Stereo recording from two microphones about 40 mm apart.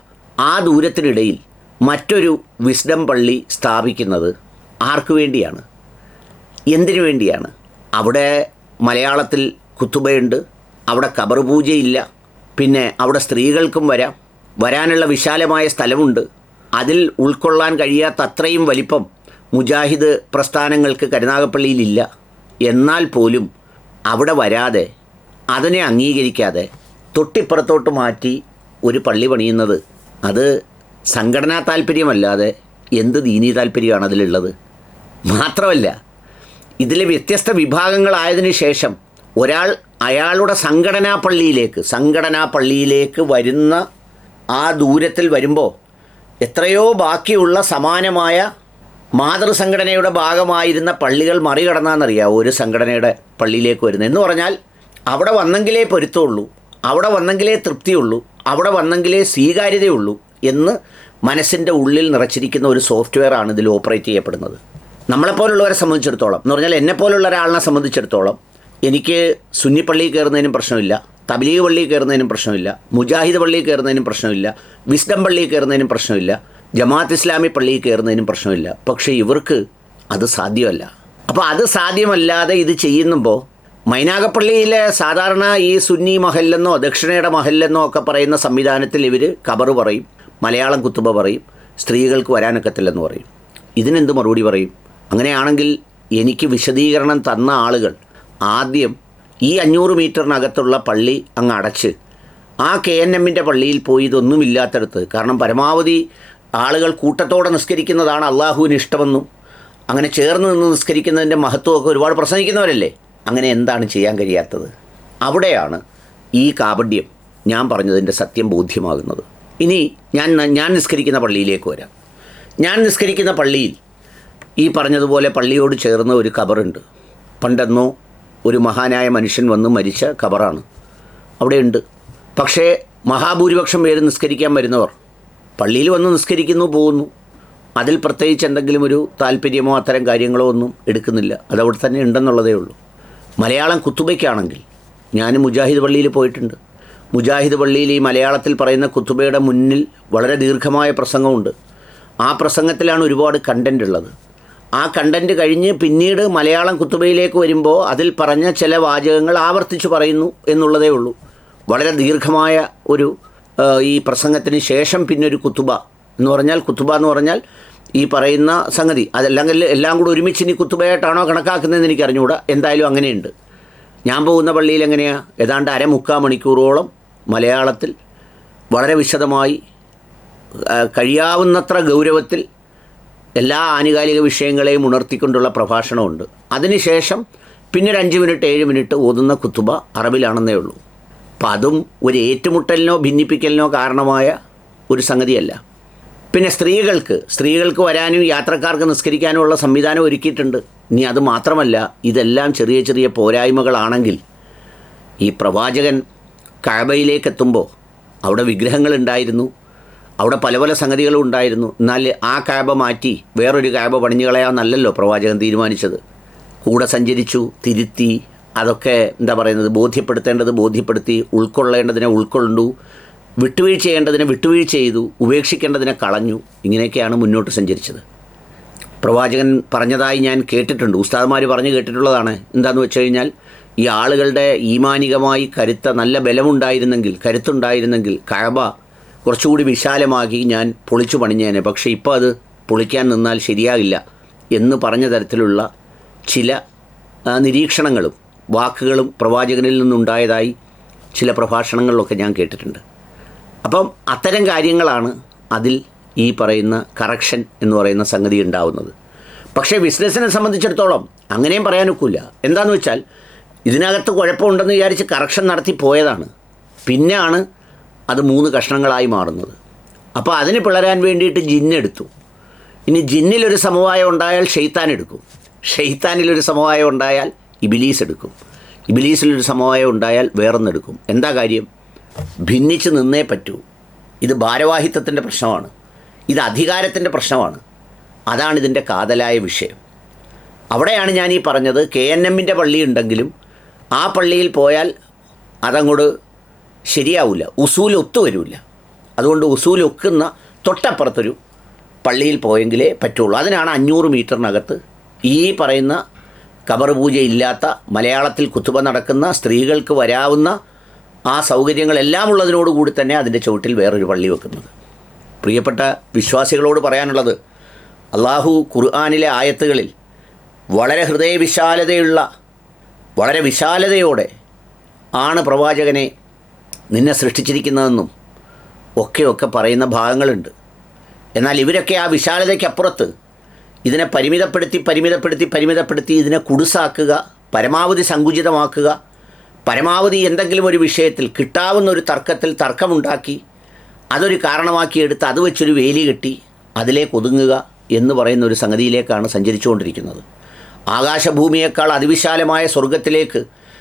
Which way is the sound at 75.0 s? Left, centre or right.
Left.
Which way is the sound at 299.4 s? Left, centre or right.
Left.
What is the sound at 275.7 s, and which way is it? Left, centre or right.
Speech, left.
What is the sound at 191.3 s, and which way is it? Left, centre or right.
A man's voice, left.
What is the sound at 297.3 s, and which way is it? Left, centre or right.
Speech, left.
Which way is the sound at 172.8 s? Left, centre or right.
Left.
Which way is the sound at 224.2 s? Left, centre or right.
Left.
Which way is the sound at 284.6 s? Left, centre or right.
Left.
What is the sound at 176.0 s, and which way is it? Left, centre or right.
Speech, left.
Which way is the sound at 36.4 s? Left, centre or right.
Left.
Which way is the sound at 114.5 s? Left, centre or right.
Left.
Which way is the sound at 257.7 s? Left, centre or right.
Left.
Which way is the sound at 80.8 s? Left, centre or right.
Left.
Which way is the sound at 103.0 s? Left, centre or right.
Left.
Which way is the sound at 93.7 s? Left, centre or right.
Left.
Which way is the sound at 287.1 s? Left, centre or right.
Left.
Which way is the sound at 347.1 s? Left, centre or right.
Left.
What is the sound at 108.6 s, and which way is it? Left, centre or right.
Speech, left.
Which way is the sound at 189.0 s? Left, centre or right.
Left.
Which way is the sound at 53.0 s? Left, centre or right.
Left.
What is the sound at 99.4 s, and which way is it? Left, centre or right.
Speech, left.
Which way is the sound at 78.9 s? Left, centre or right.
Left.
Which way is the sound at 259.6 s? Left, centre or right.
Left.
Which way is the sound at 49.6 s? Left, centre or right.
Centre.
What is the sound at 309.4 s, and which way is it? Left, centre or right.
Speech, left.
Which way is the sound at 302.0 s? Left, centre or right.
Left.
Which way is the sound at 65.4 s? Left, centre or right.
Left.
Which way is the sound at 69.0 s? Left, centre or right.
Left.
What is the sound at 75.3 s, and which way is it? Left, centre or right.
Speech, left.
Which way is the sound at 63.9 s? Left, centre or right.
Left.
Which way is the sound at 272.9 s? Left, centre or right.
Left.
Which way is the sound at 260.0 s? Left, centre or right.
Left.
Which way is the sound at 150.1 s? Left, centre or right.
Left.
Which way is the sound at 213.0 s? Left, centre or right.
Left.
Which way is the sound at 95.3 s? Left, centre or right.
Left.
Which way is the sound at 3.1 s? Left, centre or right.
Left.